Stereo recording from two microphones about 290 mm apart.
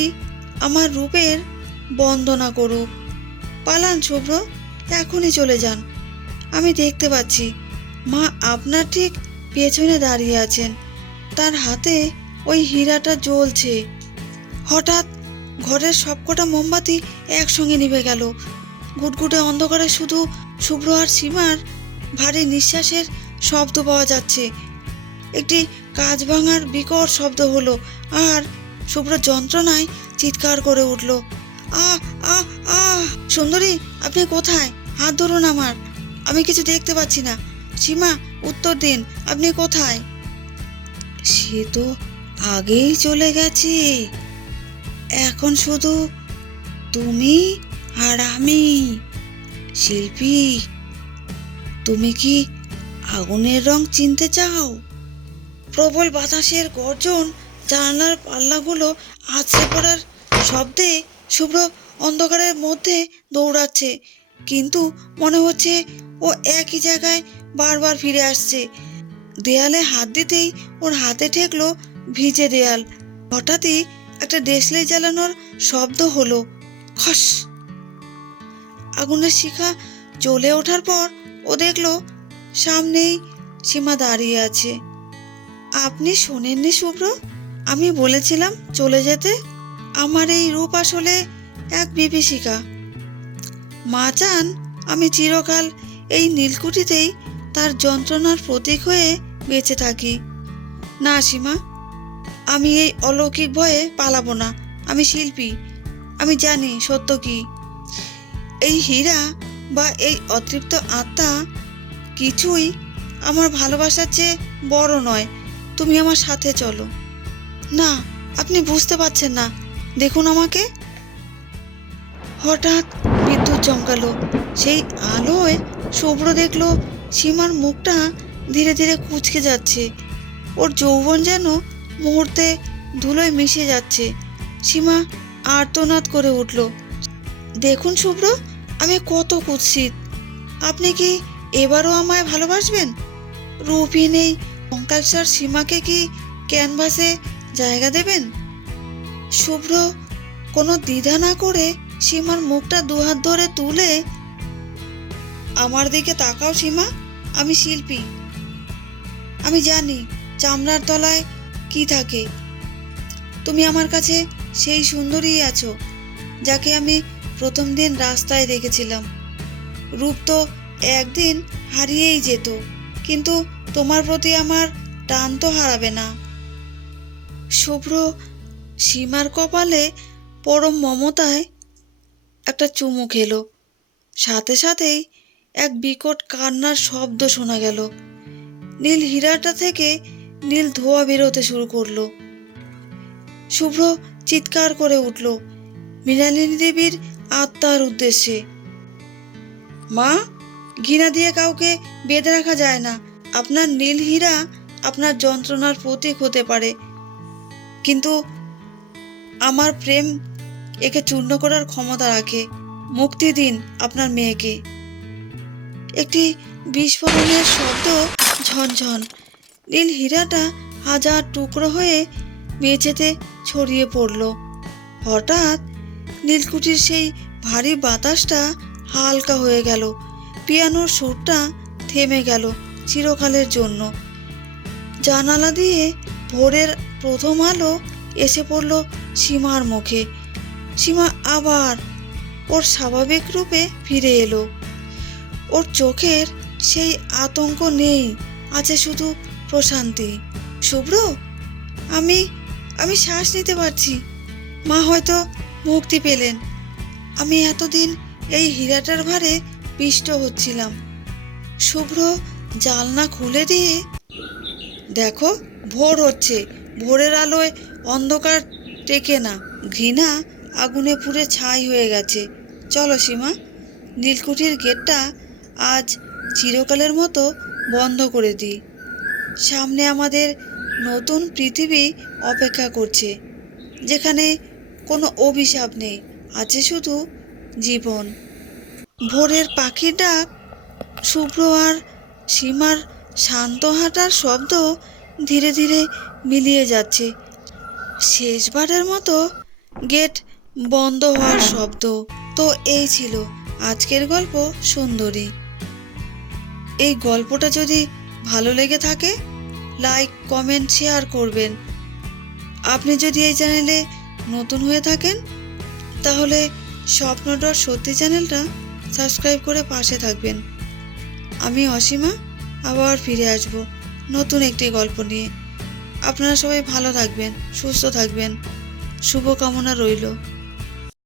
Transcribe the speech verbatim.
আমার রূপের বন্দনা করুক। পালান শুভ্র, এখনই চলে যান। আমি দেখতে পাচ্ছি মা আপনার ঠিক পেছনে দাঁড়িয়ে আছেন, তার হাতে ওই হীরাটা জ্বলছে। হঠাৎ ঘরের সবকটা মোমবাতি একসঙ্গে নিভে গেল। গুটগুটে অন্ধকারে শুধু শুভ্র আর সীমার ভারী নিঃশ্বাসের শব্দ পাওয়া যাচ্ছে। একটি কাঁচ ভাঙার বিকট শব্দ হলো আর শুভ্র যন্ত্রণায় চিৎকার করে উঠল, আহ আহ আহ সুন্দরী, আপনি কোথায়? হাত ধরুন আমার, আমি কিছু দেখতে পাচ্ছি না। সীমা, উত্তর দিন, আপনি কোথায়? সে তো আগেই চলে গেছি, এখন শুধু তুমি আর আমি। শিল্পী, তুমি কি আগুনের রং চিনতে চাও? প্রবল বাতাসের গর্জন, জানালার পাল্লাগুলো আছড়ে পড়ার শব্দে শুভ্র অন্ধকারের মধ্যে দৌড়াচ্ছে, কিন্তু মনে হচ্ছে ও একই জায়গায় বারবার ফিরে আসছে। দেয়ালে হাত দিতেই ওর হাতে ঠেকলো ভিজে দেয়াল। হঠাৎই একটা দেশলাই জ্বালানোর শব্দ হলো, খস। আগুনের শিখা জ্বলে ওঠার পর ও দেখলো সামনেই সীমা দাঁড়িয়ে আছে। আপনি শোনেননি শুভ্র? আমি বলেছিলাম চলে যেতে। আমার এই রূপ আসলে এক বিভীষিকা। মা চান আমি চিরকাল এই নীলকুঠিতেই তার যন্ত্রণার প্রতীক হয়ে বেঁচে থাকি। না সীমা, আমি এই অলৌকিক ভয়ে পালাবো না। আমি শিল্পী, আমি জানি সত্য কি। এই হীরা বা এই অতৃপ্ত আত্মা কিছুই আমার ভালোবাসার চেয়ে বড় নয়। তুমি আমার সাথে চলো। না, আপনি বুঝতে পারছেন না, দেখুন আমাকে। হঠাৎ বিদ্যুৎ চমকালো। সেই আলোয় শুভ্র দেখলো সীমার মুখটা ধীরে ধীরে কুঁচকে যাচ্ছে। ওর যৌবন যেন মুহূর্তে ধুলোয় মিশে যাচ্ছে। সীমা আর্তনাদ করে উঠল, দেখুন শুভ্র, আমি কত কুৎসিত। আপনি কি এবারও আমায় ভালোবাসবেন? রূপহীন এই কঙ্কালসার সীমাকে কি ক্যানভাসে জায়গা দেবেন? শুভ্র কোনো দ্বিধা না করে সীমার মুখটা দুহাত ধরে তুলে, আমার দিকে তাকাও সীমা, আমি শিল্পী। আমি জানি চামড়ার তলায় কি থাকে। তুমি আমার কাছে সেই সুন্দরী আছো যাকে আমি প্রথম দিন রাস্তায় দেখেছিলাম। রূপ তো একদিন হারিয়েই যেত, কিন্তু তোমার প্রতি আমার টান তো হারাবে না। শুভ্র সীমার কপালে পরম মমতায় একটা চুমু খেলো। সাথে সাথেই এক বিকট কান্নার শব্দ শোনা গেল। নীল হীরাটা থেকে নীল ধোঁয়া বেরোতে শুরু করলো। শুভ্র চিৎকার করে উঠল মৃণালিনী দেবীর আত্মার উদ্দেশ্যে। মা, ঘৃণা দিয়ে কাউকে বেঁধে রাখা যায় না। আপনার নীল হীরা আপনার যন্ত্রণার প্রতীক হতে পারে, কিন্তু আমার প্রেম একে চূর্ণ করার ক্ষমতা রাখে। মুক্তি দিন আপনার মেয়েকে। একটি বিস্ফোরণের শব্দ, ঝনঝন। নীল হীরাটা হাজার টুকরো হয়ে মেঝেতে ছড়িয়ে পড়ল। হঠাৎ নীলকুঠির সেই ভারী বাতাসটা হালকা হয়ে গেল। পিয়ানোর সুরটা থেমে গেল চিরকালের জন্য। জানালা দিয়ে ভোরের প্রথম আলো এসে পড়ল সীমার মুখে। সীমা আবার ওর স্বাভাবিক রূপে ফিরে এলো। ওর চোখের সেই আতঙ্ক নেই, আছে শুধু প্রশান্তি। শুভ্র, আমি আমি শ্বাস নিতে পারছি। মা হয়তো মুক্তি পেলেন। আমি এতদিন এই হীরাটার ভারে পিষ্ট হচ্ছিলাম। শুভ্র জানলা খুলে দিয়ে, দেখো ভোর হচ্ছে। ভোরের আলোয় অন্ধকার টেকে না। ঘৃণা আগুনে পুড়ে ছাই হয়ে গেছে। চলো সীমা, নীলকুঠির গেটটা আজ চিরকালের মতো বন্ধ করে দিই। সামনে আমাদের নতুন পৃথিবী অপেক্ষা করছে, যেখানে কোনো অভিশাপ নেই, আছে শুধু জীবন। ভোরের পাখির ডাক, শুভ্র আর সীমার শান্ত হাঁটার শব্দ ধীরে ধীরে মিলিয়ে যাচ্ছে। শেষবারের মতো গেট বন্ধ হওয়ার শব্দ। তো এই ছিল আজকের গল্প সুন্দরী। এই গল্পটা যদি ভালো লেগে থাকে, লাইক, কমেন্ট, শেয়ার করবেন। আপনি যদি এই চ্যানেলে নতুন হয়ে থাকেন, তাহলে স্বপ্ন ডট সত্যি চ্যানেলটা সাবস্ক্রাইব করে পাশে থাকবেন। আমি অসীমা আবার ফিরে আসব নতুন একটি গল্প নিয়ে। আপনারা সবাই ভালো থাকবেন, সুস্থ থাকবেন, শুভকামনা রইল।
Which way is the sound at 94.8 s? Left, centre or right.
Right.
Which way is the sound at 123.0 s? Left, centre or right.
Centre.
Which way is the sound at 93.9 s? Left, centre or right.
Right.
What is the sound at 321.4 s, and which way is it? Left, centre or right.
Speech, right.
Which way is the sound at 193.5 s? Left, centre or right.
Right.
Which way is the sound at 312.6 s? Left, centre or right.
Right.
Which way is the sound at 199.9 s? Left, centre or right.
Right.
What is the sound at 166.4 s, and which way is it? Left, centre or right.
Music, right.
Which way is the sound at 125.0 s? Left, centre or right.
Right.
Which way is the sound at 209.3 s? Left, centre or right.
Right.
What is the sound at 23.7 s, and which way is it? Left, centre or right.
Speech, right.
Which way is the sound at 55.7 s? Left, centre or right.
Right.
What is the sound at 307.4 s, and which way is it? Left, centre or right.
Speech, right.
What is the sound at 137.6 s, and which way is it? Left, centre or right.
A woman's voice, right.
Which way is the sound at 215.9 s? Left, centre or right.
Right.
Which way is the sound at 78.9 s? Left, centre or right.
Right.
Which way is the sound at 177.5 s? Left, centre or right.
Right.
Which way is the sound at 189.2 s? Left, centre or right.
Right.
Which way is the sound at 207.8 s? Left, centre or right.
Right.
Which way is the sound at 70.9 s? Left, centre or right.
Right.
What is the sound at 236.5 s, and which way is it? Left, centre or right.
Speech, right.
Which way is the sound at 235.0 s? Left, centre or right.
Right.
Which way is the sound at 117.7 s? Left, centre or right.
Right.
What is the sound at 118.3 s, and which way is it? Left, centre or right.
A woman's voice, right.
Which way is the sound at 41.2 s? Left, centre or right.
Right.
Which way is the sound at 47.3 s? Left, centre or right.
Right.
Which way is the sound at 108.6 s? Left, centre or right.
Right.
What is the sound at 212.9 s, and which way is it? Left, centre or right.
Speech, right.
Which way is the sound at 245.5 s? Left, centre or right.
Right.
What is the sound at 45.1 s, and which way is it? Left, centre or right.
Speech, right.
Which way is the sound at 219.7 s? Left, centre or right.
Right.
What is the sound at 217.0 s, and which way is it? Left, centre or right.
Speech, centre.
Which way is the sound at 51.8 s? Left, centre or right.
Right.